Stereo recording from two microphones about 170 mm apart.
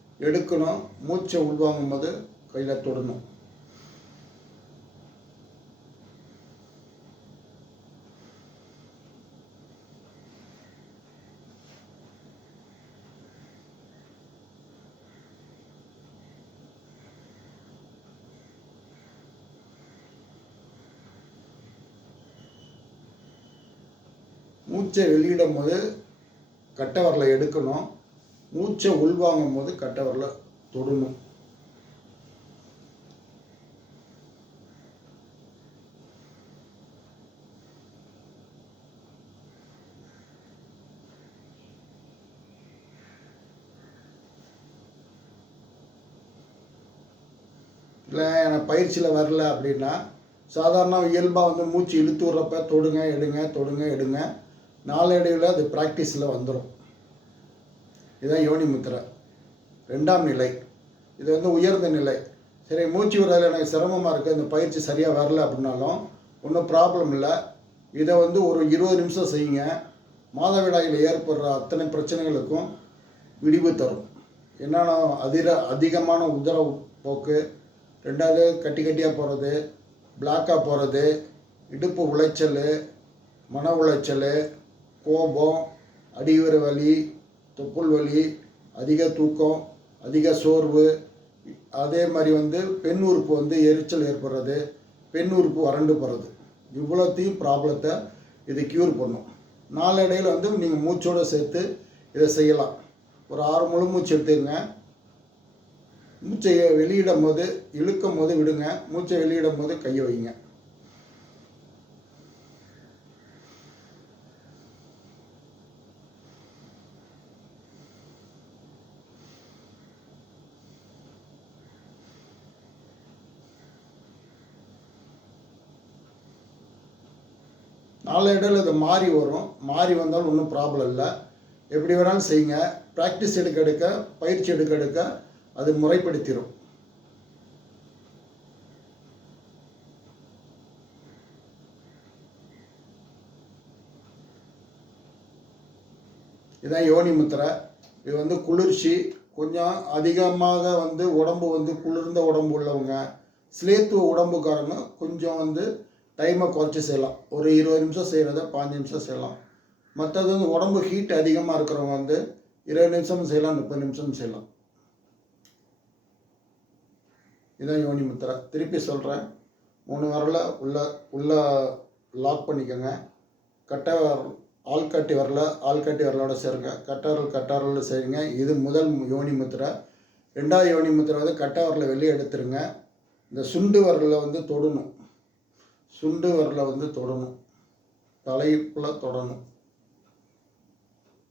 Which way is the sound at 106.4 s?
15° right (ahead or behind).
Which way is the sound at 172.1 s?
20° right (ahead or behind).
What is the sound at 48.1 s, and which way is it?
A man's voice, 15° right (ahead or behind).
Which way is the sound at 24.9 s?
15° right (ahead or behind).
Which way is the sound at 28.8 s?
15° right (ahead or behind).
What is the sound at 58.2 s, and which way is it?
A man's voice, 15° right (ahead or behind).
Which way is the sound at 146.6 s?
15° right (ahead or behind).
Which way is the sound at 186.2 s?
15° right (ahead or behind).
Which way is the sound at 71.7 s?
15° right (ahead or behind).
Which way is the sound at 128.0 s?
15° right (ahead or behind).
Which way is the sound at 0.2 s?
15° right (ahead or behind).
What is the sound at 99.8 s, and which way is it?
A man's voice, 15° right (ahead or behind).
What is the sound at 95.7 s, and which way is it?
A man's voice, 15° right (ahead or behind).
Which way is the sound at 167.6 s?
15° right (ahead or behind).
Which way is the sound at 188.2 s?
15° right (ahead or behind).